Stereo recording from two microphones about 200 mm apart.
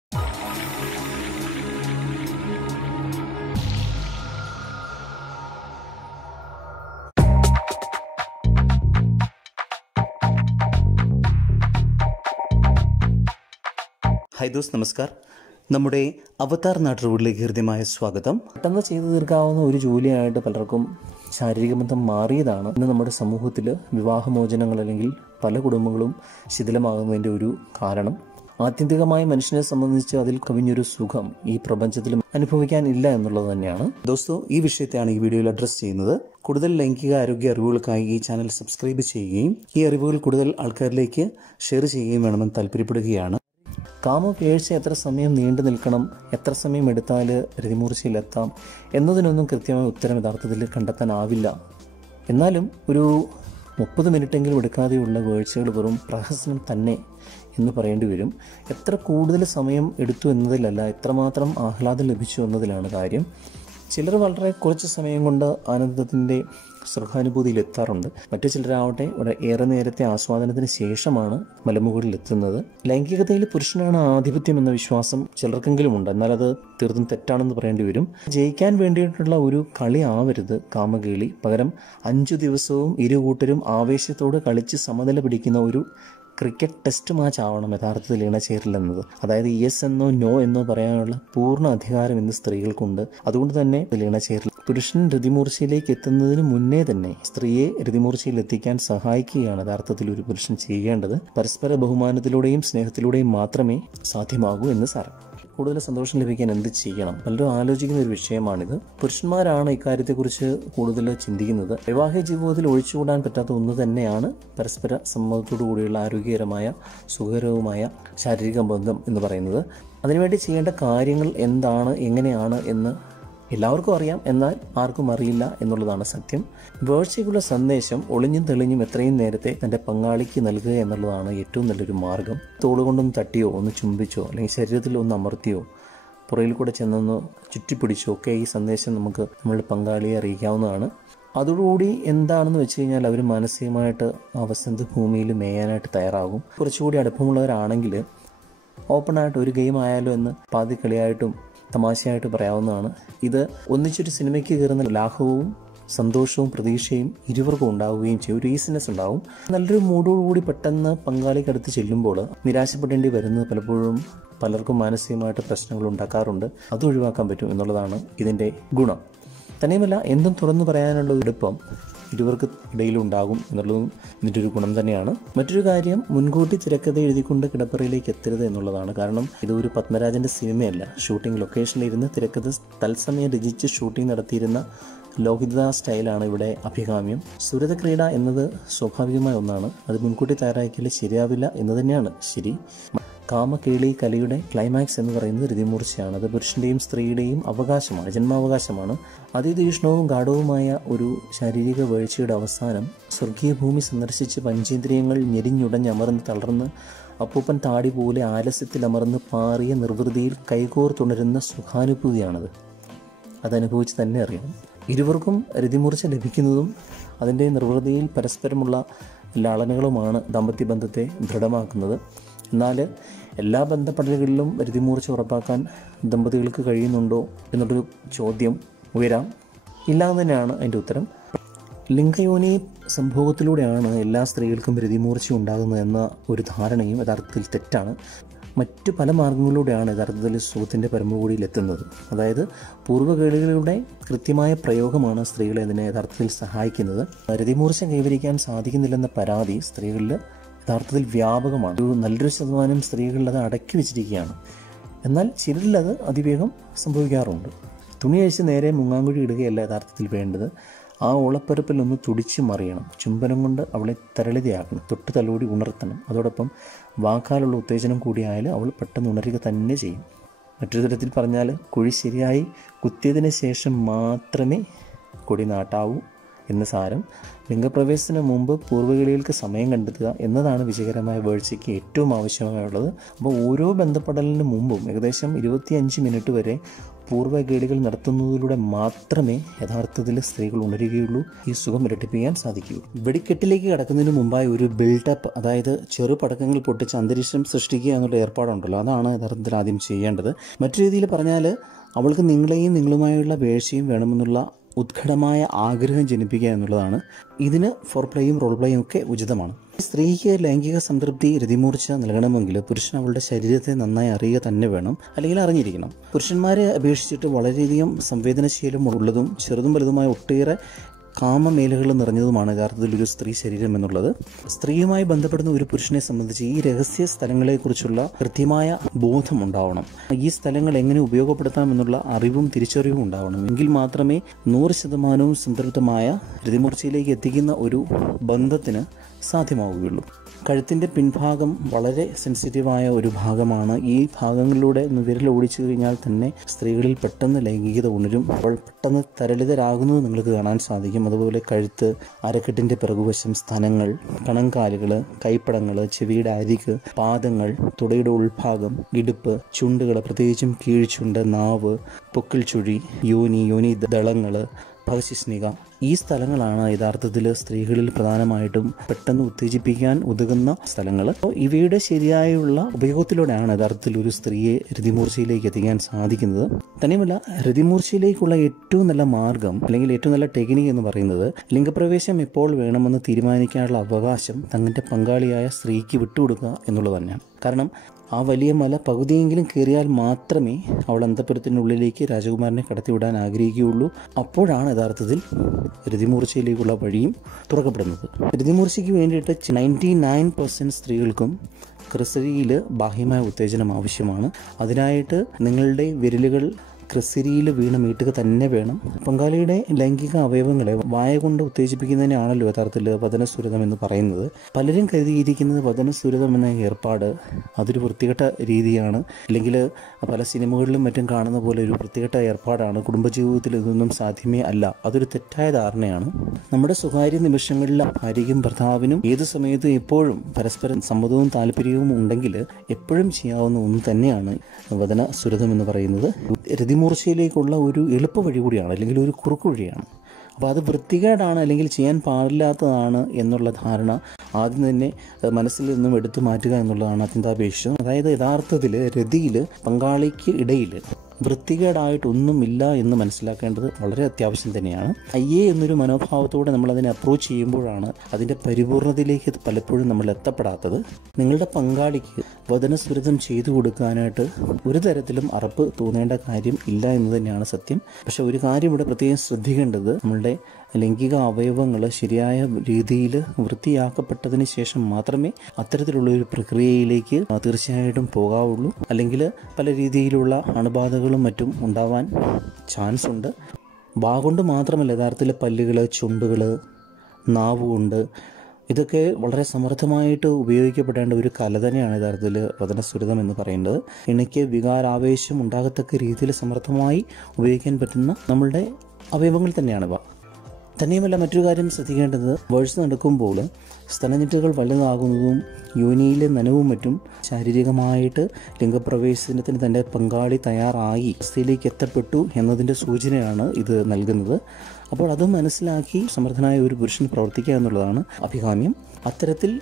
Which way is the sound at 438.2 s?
50° right (ahead or behind).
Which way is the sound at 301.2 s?
25° right (ahead or behind).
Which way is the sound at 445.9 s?
50° right (ahead or behind).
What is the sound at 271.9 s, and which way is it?
Speech, 15° right (ahead or behind).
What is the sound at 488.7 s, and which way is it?
Speech, 50° right (ahead or behind).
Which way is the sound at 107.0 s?
15° right (ahead or behind).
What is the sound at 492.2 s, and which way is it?
Speech, 50° right (ahead or behind).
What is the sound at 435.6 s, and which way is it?
Speech, 35° right (ahead or behind).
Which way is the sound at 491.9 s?
30° right (ahead or behind).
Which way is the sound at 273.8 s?
25° right (ahead or behind).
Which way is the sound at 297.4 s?
25° right (ahead or behind).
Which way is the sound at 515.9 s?
60° right (ahead or behind).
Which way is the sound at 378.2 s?
35° right (ahead or behind).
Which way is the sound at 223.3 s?
15° right (ahead or behind).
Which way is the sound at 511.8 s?
40° right (ahead or behind).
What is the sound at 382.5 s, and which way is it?
Speech, 50° right (ahead or behind).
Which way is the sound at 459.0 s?
60° right (ahead or behind).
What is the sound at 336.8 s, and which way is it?
Speech, 60° right (ahead or behind).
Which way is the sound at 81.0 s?
55° right (ahead or behind).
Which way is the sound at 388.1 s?
25° right (ahead or behind).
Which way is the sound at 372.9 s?
35° right (ahead or behind).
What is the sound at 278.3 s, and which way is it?
Speech, 20° right (ahead or behind).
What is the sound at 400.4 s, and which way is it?
Speech, 65° right (ahead or behind).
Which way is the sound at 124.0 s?
15° right (ahead or behind).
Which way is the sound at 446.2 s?
35° right (ahead or behind).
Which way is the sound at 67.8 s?
40° right (ahead or behind).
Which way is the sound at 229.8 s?
15° right (ahead or behind).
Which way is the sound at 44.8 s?
40° right (ahead or behind).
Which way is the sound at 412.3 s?
30° right (ahead or behind).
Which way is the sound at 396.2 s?
65° right (ahead or behind).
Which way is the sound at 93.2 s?
15° right (ahead or behind).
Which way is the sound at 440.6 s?
50° right (ahead or behind).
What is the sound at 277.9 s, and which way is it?
Speech, 35° right (ahead or behind).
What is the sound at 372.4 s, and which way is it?
Speech, 50° right (ahead or behind).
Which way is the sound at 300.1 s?
30° right (ahead or behind).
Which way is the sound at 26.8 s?
15° right (ahead or behind).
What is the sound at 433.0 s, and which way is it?
Speech, 65° right (ahead or behind).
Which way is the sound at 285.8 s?
60° right (ahead or behind).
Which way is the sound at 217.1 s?
25° right (ahead or behind).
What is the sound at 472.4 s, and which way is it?
Speech, 55° right (ahead or behind).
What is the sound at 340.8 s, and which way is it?
A man's voice, 35° right (ahead or behind).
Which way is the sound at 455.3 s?
60° right (ahead or behind).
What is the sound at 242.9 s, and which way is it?
Speech, 25° right (ahead or behind).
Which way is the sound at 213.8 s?
15° right (ahead or behind).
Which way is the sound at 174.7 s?
50° right (ahead or behind).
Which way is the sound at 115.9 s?
10° right (ahead or behind).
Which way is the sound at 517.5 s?
40° right (ahead or behind).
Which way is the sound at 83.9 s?
75° right (ahead or behind).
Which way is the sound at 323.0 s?
65° right (ahead or behind).